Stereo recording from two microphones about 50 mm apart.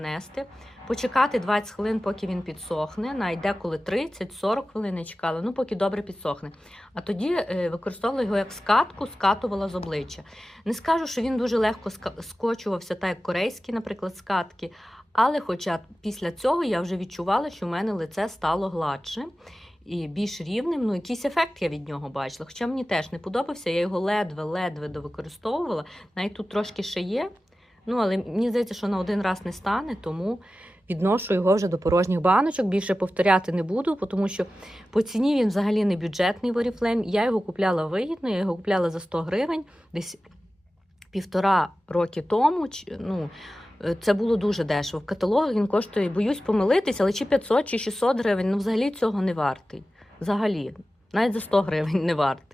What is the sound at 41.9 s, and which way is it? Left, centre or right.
Speech, centre.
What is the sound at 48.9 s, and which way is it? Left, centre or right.
A woman's voice, centre.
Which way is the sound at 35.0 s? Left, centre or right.
Centre.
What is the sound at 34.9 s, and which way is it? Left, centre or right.
Speech, centre.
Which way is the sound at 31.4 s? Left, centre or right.
Right.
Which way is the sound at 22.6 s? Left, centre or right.
Centre.